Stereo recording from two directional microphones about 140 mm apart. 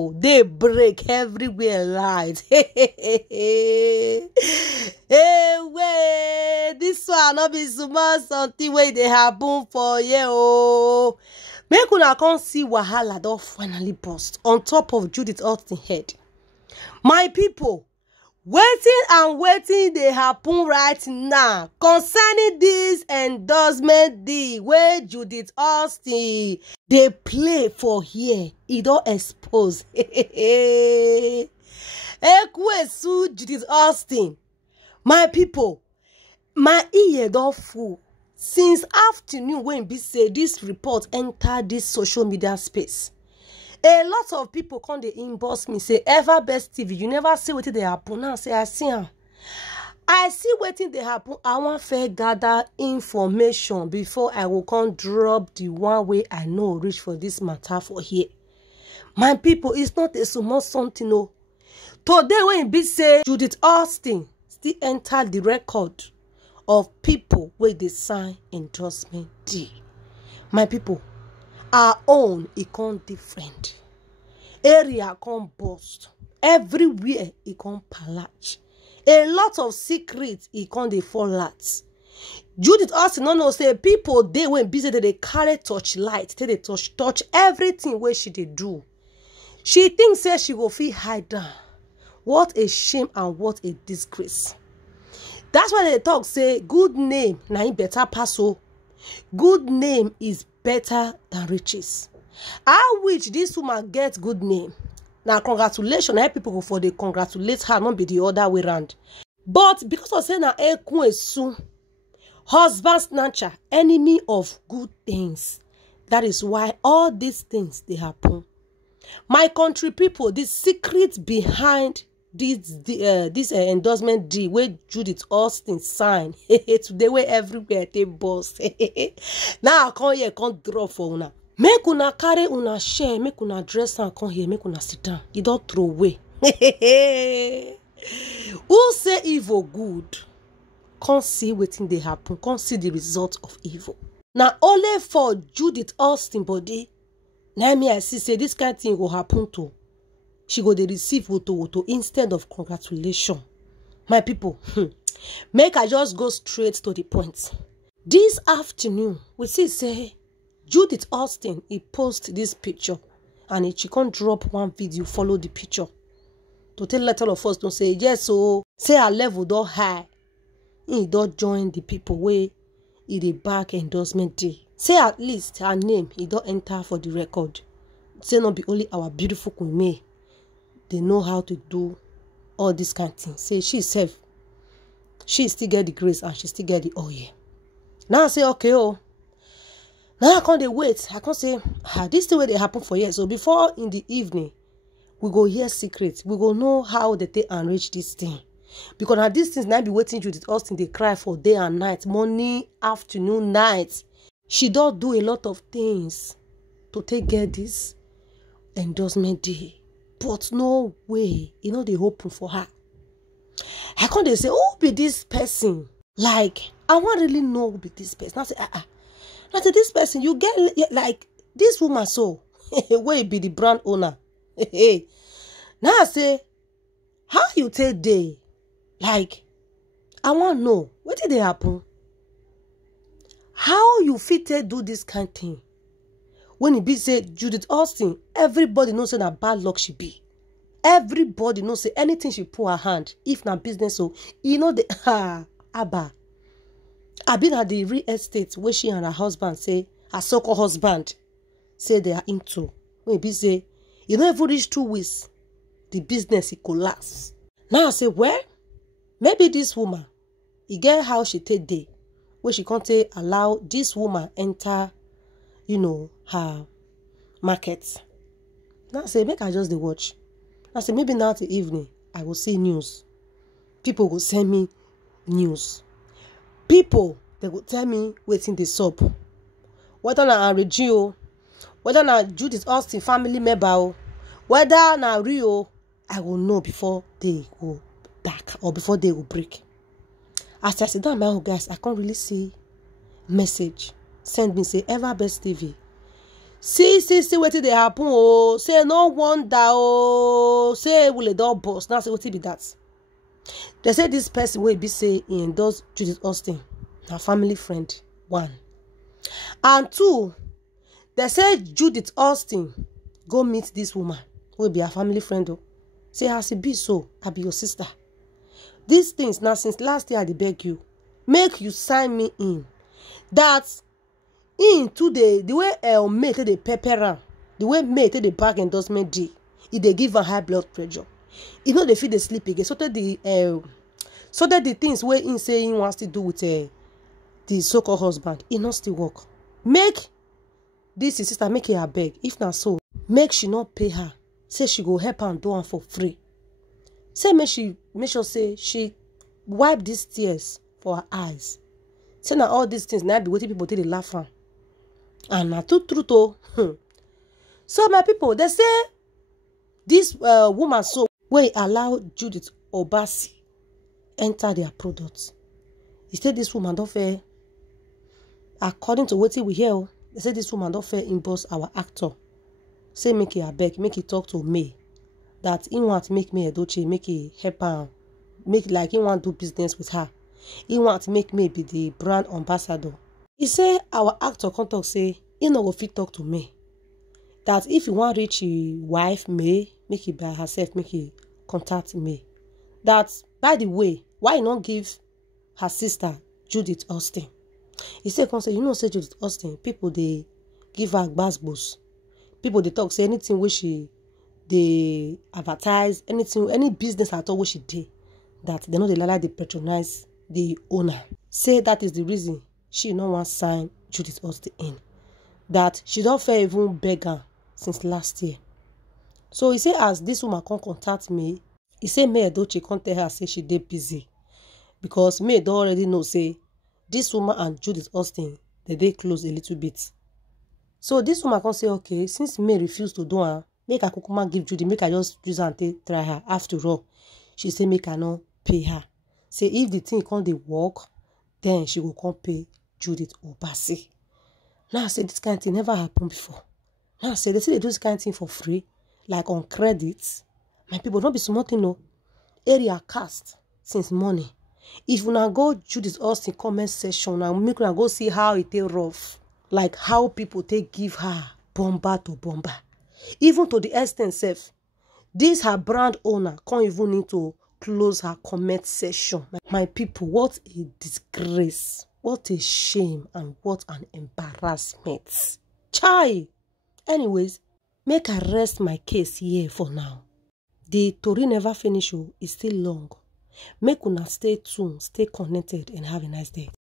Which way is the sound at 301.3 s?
35° left (ahead or behind).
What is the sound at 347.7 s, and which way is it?
Speech, 25° left (ahead or behind).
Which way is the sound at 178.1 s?
35° left (ahead or behind).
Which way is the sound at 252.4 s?
60° left (ahead or behind).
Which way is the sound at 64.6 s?
40° left (ahead or behind).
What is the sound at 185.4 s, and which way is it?
Speech, 35° left (ahead or behind).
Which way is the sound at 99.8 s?
30° left (ahead or behind).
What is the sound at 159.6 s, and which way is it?
A woman's voice, 35° left (ahead or behind).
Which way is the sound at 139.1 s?
30° left (ahead or behind).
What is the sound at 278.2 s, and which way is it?
Speech, 25° left (ahead or behind).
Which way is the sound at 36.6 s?
25° left (ahead or behind).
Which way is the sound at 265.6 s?
30° left (ahead or behind).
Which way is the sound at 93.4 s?
30° left (ahead or behind).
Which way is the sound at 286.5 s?
45° left (ahead or behind).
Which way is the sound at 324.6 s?
25° left (ahead or behind).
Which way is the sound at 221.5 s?
30° left (ahead or behind).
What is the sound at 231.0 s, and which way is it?
Speech, 30° left (ahead or behind).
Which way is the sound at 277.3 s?
35° left (ahead or behind).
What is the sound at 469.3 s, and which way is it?
Speech, 35° left (ahead or behind).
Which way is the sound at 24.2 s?
20° left (ahead or behind).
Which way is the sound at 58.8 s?
35° left (ahead or behind).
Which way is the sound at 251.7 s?
30° left (ahead or behind).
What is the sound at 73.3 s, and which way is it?
A woman's voice, 40° left (ahead or behind).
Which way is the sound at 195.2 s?
30° left (ahead or behind).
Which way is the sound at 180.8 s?
35° left (ahead or behind).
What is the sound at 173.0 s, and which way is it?
A woman's voice, 30° left (ahead or behind).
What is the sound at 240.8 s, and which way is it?
Speech, 25° left (ahead or behind).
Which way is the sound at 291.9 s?
30° left (ahead or behind).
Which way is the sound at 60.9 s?
25° left (ahead or behind).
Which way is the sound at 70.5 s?
25° left (ahead or behind).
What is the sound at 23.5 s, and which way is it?
A woman's voice, 25° left (ahead or behind).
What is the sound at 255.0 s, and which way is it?
Speech, 40° left (ahead or behind).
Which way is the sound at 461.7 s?
20° left (ahead or behind).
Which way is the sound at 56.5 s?
15° left (ahead or behind).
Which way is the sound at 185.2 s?
35° left (ahead or behind).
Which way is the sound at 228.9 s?
40° left (ahead or behind).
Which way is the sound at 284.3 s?
25° left (ahead or behind).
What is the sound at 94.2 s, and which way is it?
A woman's voice, 40° left (ahead or behind).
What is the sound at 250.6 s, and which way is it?
Speech, 50° left (ahead or behind).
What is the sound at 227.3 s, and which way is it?
A woman's voice, 30° left (ahead or behind).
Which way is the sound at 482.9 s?
50° left (ahead or behind).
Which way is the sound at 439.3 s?
35° left (ahead or behind).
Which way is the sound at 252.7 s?
35° left (ahead or behind).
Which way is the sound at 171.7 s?
45° left (ahead or behind).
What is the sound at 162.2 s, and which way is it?
A woman's voice, 35° left (ahead or behind).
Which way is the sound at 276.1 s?
35° left (ahead or behind).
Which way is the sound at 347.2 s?
35° left (ahead or behind).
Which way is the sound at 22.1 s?
20° left (ahead or behind).